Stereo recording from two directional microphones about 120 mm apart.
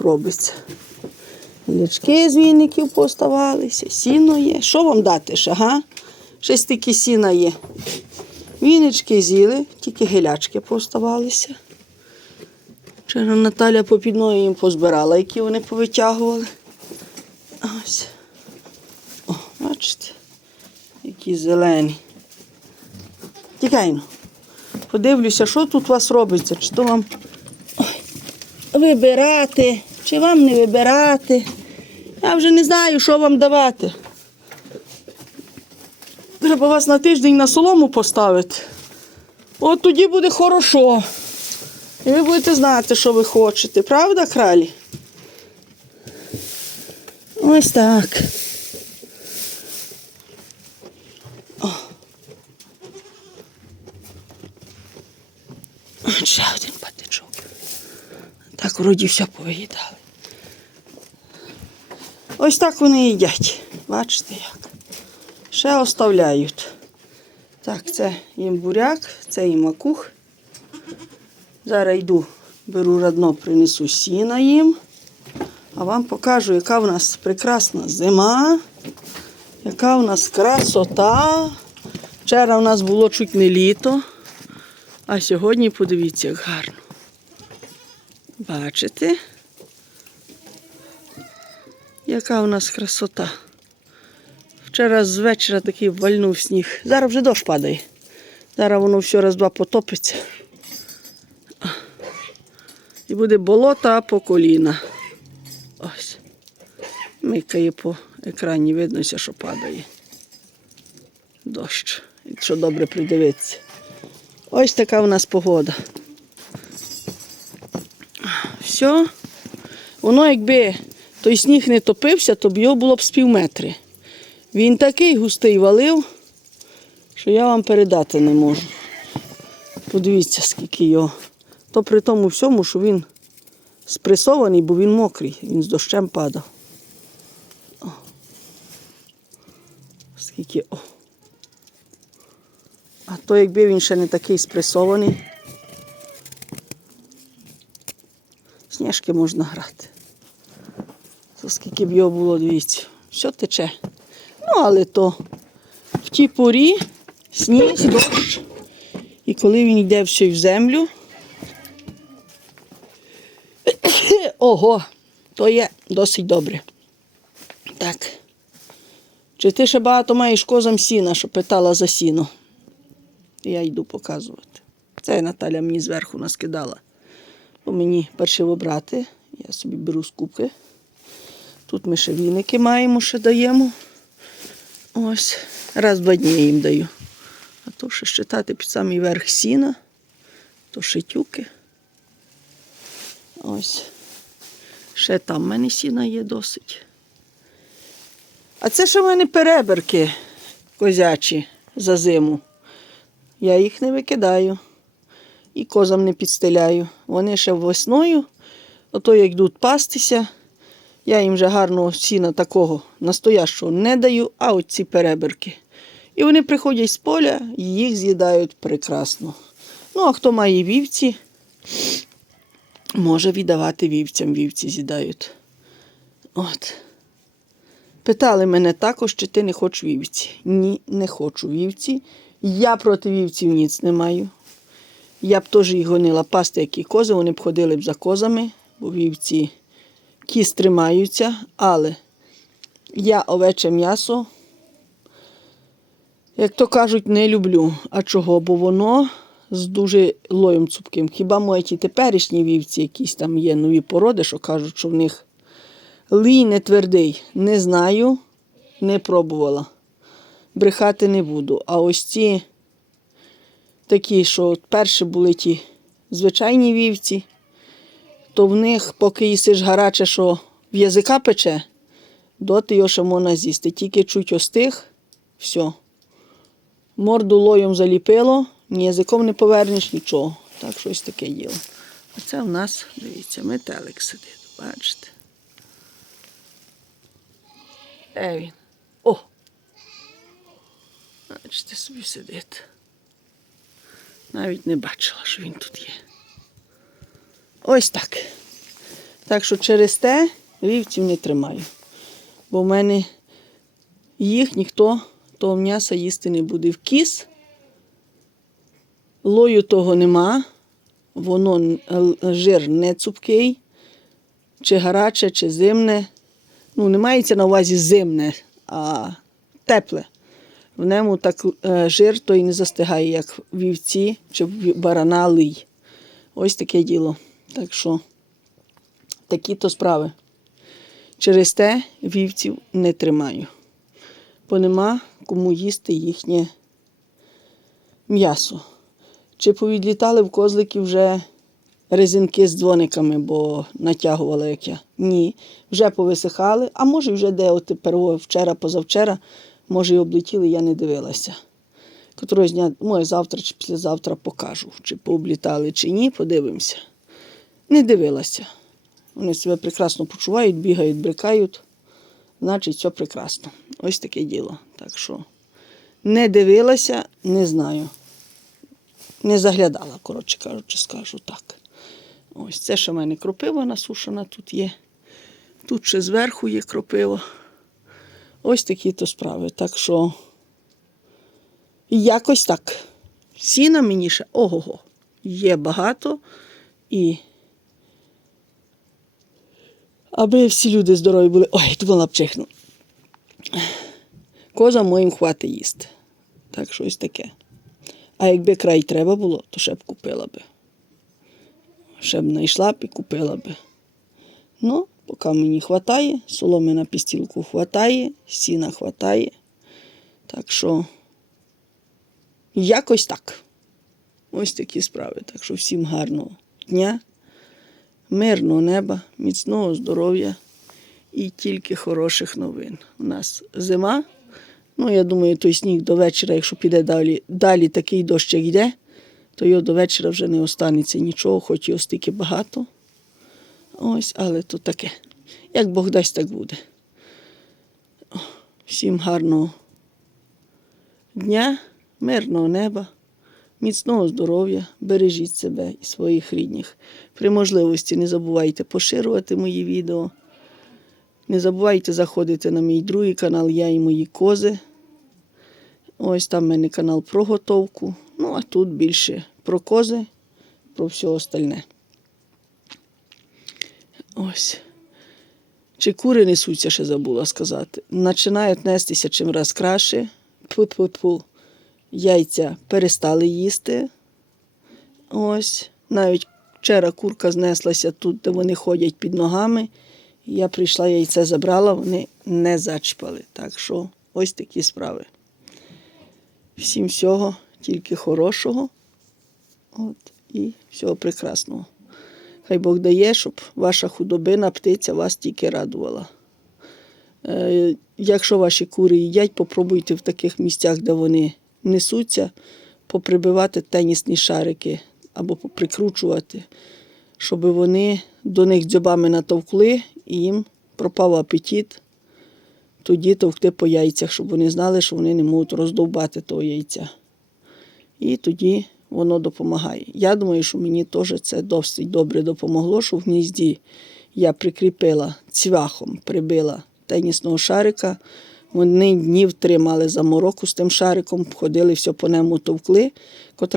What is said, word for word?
робиться. Лючки з війників поставалися, сіно є. Що вам дати ще, га? Ще стільки сіна є. Вінички з'їли, тільки гелячки поставалися. Вчора Наталя попідною їм позбирала, які вони повитягували. Ось. О, бачите, які зелені. Тікайно. Подивлюся, що тут у вас робиться, чи то вам ой, вибирати, чи вам не вибирати. Я вже не знаю, що вам давати. Треба вас на тиждень на солому поставити. От тоді буде хорошо. І ви будете знати, що ви хочете. Правда, кралі? Ось так. О. Ще один патичок. Так, вроді все повиїдали. Ось так вони їдять. Бачите як. Ще оставляють. Так, це їм буряк, це їм макух. Зараз йду, беру радно, принесу сіна їм. А вам покажу, яка в нас прекрасна зима, яка в нас красота. Вчора в нас було чуть не літо, а сьогодні подивіться, як гарно. Бачите? Яка в нас красота. Вчора з вечора такий вальнув сніг. Зараз вже дощ падає. Зараз воно все раз-два потопиться. І буде болота по коліна. Ось. Микає по екрані, виднося, що падає. Дощ. Якщо добре придивитися. Ось така в нас погода. Все. Воно якби той сніг не топився, то б його було б з пів метри. Він такий густий валив, що я вам передати не можу. Подивіться, скільки його. То при тому всьому, що він спресований, бо він мокрий, він з дощем падав. О. Скільки, о. А то якби він ще не такий спресований, сніжки можна грати. То скільки б його було, дивіться, все тече. Ну, але то в тій порі сніг, дощ, і коли він йде все в землю, ого, то є досить добре. Так. Чи ти ще багато маєш козам сіна, що питала за сіно? Я йду показувати. Це Наталя мені зверху наскидала. Бо мені паршиво брати. Я собі беру з кубки. Тут ми ще віники маємо, ще даємо. Ось. Раз в два дні їм даю. А то ще щитати під самий верх сіна. То шитюки. Ось. Ще там в мене сіна є досить. А це ще в мене переберки козячі за зиму. Я їх не викидаю. І козам не підстеляю. Вони ще весною, ото як йдуть пастися, я їм вже гарного сіна такого настоящого не даю, а от ці переберки. І вони приходять з поля і їх з'їдають прекрасно. Ну, а хто має вівці, може віддавати вівцям, вівці з'їдають. От. Питали мене також, чи ти не хочеш вівці. Ні, не хочу вівці. Я проти вівців ніц не маю. Я б теж їх гонила пасти, як і кози, вони б ходили б за козами, бо вівці кіз тримаються, але я овече м'ясо, як то кажуть, не люблю. А чого? Бо воно з дуже лоєм цупким. Хіба мої ті теперішні вівці, якісь там є нові породи, що кажуть, що в них лій не твердий. Не знаю, не пробувала. Брехати не буду. А ось ці такі, що перші були ті звичайні вівці, то в них, поки їсиш гаряче, що в язика пече, доти його ще можна з'їсти. Тільки чуть остиг, все. Морду лоєм заліпило, ні язиком не повернеш, нічого. Так, щось таке діло. А це в нас, дивіться, метелик сидить, бачите? Де він? О! Бачите, собі сидить. Навіть не бачила, що він тут є. Ось так. Так що через те вівців не тримаю. Бо в мене їх ніхто того м'яса їсти не буде. В кіз лою того нема. Воно жир не цупкий. Чи гаряче, чи зимне. Ну, не мається на увазі зимне, а тепле. В ньому так жир той не застигає, як вівці чи барана лий. Ось таке діло. Так що такі-то справи. Через те вівців не тримаю. Бо нема кому їсти їхнє м'ясо. Чи повідлітали в козликів вже резинки з дзвониками, бо натягувала, як я? Ні. Вже повисихали, а може вже де от тепер, вчора-позавчора, може і облетіли, я не дивилася. Котрого дня, може завтра чи післязавтра покажу, чи пооблітали, чи ні, подивимося. Не дивилася. Вони себе прекрасно почувають, бігають, брикають. Значить, все прекрасно. Ось таке діло. Так що не дивилася, не знаю. Не заглядала, коротше кажучи, скажу так. Ось це ще в мене кропива насушена тут є. Тут ще зверху є кропива. Ось такі-то справи. Так що якось так. Сіна мені ще, ого-го, є багато. І аби всі люди здорові були. Ой, тут вона пчихну. Козам моїм хватить їсти. Так, щось таке. А якби край треба було, то ще б купила би. Ще б знайшла б і купила би. Ну, поки мені хватає, соломи на пістілку хватає, сіна хватає. Так що якось так. Ось такі справи. Так що всім гарного дня, мирного неба, міцного здоров'я і тільки хороших новин. У нас зима. Ну, я думаю, той сніг до вечора, якщо піде далі, далі такий дощ, як йде, то його до вечора вже не останеться нічого, хоч його стільки багато. Ось, але то таке. Як Бог дасть, так буде. Всім гарного дня, мирного неба, міцного здоров'я, бережіть себе і своїх рідних. При можливості не забувайте поширювати мої відео. Не забувайте заходити на мій другий канал «Я і мої кози». Ось там в мене канал про готовку. Ну, а тут більше про кози, про все остальне. Ось. Чи кури несуться, ще забула сказати. Починають нестися чим раз краще. Пу-пу-пу. Яйця перестали їсти. Ось. Навіть вчора курка знеслася тут, де вони ходять під ногами. Я прийшла, яйце забрала, вони не зачіпали. Так що ось такі справи. Всім всього, тільки хорошого. От, і всього прекрасного. Хай Бог дає, щоб ваша худобина, птиця вас тільки радувала. Е, якщо ваші кури їдять, попробуйте в таких місцях, де вони несуться, поприбивати тенісні шарики або поприкручувати, щоб вони до них дзьобами натовкли і їм пропав апетит, тоді товкти по яйцях, щоб вони знали, що вони не можуть роздовбати того яйця. І тоді воно допомагає. Я думаю, що мені теж це досить добре допомогло, що в гнізді я прикріпила цвяхом, прибила тенісного шарика. Вони днів три мали замороку з тим шариком, ходили, все по ньому товкли.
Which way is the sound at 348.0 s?
55° left (ahead or behind).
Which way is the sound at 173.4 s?
25° left (ahead or behind).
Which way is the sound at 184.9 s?
25° left (ahead or behind).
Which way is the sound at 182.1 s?
10° left (ahead or behind).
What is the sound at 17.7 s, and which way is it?
Whispering, 40° left (ahead or behind).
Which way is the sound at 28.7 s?
85° left.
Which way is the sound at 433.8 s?
45° left (ahead or behind).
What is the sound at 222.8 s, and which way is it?
Speech, 30° left (ahead or behind).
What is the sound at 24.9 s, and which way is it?
A man's voice, 50° left (ahead or behind).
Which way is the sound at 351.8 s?
40° left (ahead or behind).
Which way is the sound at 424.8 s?
35° left (ahead or behind).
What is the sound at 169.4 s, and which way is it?
Speech, 55° left (ahead or behind).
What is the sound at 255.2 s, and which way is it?
Speech, 45° left (ahead or behind).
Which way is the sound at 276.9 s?
50° left (ahead or behind).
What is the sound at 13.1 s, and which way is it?
Speech, 30° left (ahead or behind).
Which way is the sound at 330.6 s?
35° left (ahead or behind).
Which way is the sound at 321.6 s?
30° left (ahead or behind).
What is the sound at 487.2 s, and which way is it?
Speech, 30° left (ahead or behind).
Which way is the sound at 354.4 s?
40° left (ahead or behind).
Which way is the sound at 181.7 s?
25° left (ahead or behind).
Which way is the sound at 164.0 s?
55° left (ahead or behind).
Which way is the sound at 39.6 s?
65° left (ahead or behind).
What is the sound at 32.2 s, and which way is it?
A man's voice, 60° left (ahead or behind).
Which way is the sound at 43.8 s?
90° left.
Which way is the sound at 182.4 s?
30° left (ahead or behind).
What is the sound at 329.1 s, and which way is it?
Speech, 50° left (ahead or behind).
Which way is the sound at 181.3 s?
40° left (ahead or behind).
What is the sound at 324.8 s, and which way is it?
Speech, 35° left (ahead or behind).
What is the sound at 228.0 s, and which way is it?
Speech, 30° left (ahead or behind).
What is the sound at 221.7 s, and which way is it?
Sneeze, 30° left (ahead or behind).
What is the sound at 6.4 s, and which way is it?
Speech, 35° left (ahead or behind).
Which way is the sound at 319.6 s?
25° left (ahead or behind).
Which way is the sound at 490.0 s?
35° left (ahead or behind).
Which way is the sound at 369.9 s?
55° left (ahead or behind).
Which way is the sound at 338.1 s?
40° left (ahead or behind).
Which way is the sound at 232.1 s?
35° left (ahead or behind).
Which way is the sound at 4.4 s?
50° left (ahead or behind).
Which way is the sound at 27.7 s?
85° left.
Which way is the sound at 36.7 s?
70° left (ahead or behind).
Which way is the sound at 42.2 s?
60° left (ahead or behind).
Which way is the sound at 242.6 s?
40° left (ahead or behind).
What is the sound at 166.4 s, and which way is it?
Speech, 40° left (ahead or behind).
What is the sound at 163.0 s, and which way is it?
Sneeze, 35° left (ahead or behind).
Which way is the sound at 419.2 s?
25° left (ahead or behind).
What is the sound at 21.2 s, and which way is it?
Speech, 5° left (ahead or behind).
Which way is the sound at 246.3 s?
40° left (ahead or behind).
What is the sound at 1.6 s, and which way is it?
Speech, 30° left (ahead or behind).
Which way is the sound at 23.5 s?
80° left.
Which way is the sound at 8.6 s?
45° left (ahead or behind).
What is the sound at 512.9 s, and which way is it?
Speech, 40° left (ahead or behind).